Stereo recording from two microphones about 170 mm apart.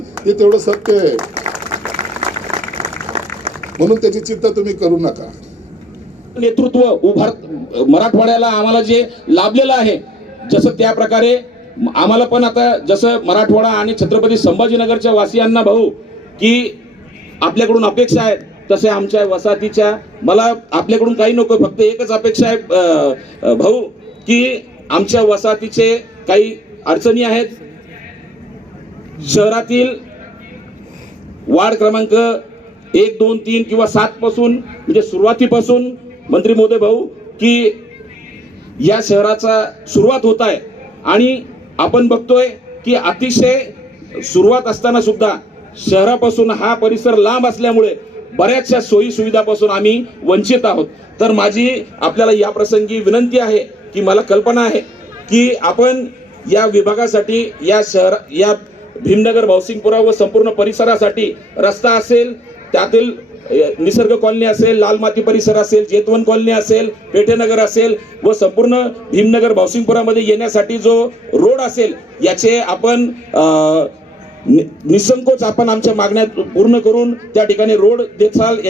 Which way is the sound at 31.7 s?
5° left (ahead or behind).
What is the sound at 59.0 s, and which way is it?
A man's voice, 15° left (ahead or behind).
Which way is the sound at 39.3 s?
40° left (ahead or behind).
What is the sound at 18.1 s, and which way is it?
A man's voice, 35° left (ahead or behind).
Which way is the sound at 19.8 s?
40° left (ahead or behind).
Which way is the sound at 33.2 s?
40° left (ahead or behind).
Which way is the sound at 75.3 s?
15° left (ahead or behind).